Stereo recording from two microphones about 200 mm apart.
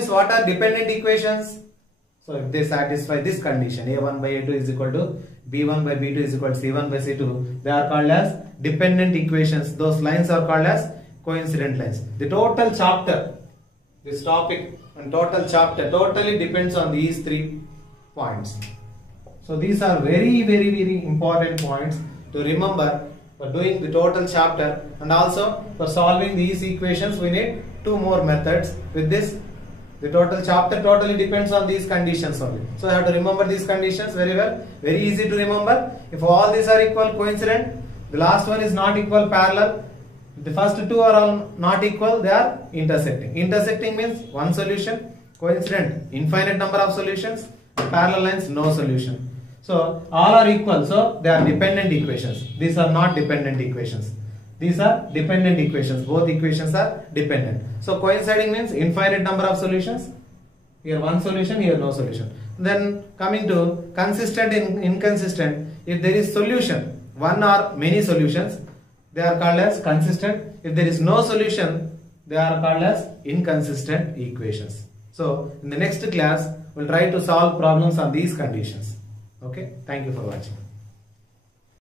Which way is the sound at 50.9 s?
5° left (ahead or behind).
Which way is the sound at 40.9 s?
5° left (ahead or behind).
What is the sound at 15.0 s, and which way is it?
A man's voice, 30° left (ahead or behind).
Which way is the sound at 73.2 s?
Centre (ahead or behind).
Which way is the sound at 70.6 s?
5° left (ahead or behind).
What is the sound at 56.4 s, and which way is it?
A man's voice, 10° left (ahead or behind).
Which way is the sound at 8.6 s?
5° left (ahead or behind).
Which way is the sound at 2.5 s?
15° left (ahead or behind).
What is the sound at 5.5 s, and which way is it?
Speech, 15° left (ahead or behind).